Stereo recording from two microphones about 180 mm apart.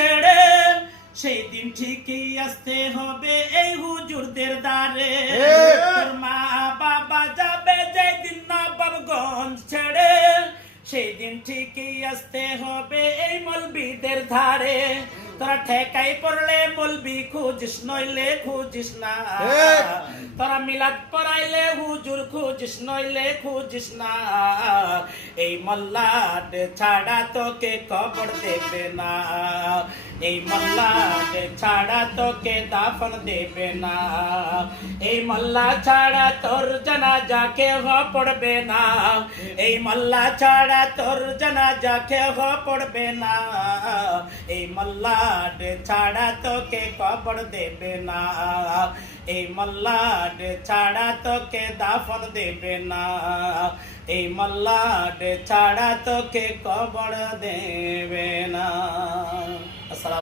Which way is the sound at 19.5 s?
20° right (ahead or behind).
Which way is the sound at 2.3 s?
20° right (ahead or behind).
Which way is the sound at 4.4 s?
15° right (ahead or behind).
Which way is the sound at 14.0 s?
10° right (ahead or behind).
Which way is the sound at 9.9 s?
10° right (ahead or behind).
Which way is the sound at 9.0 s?
10° right (ahead or behind).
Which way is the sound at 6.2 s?
15° right (ahead or behind).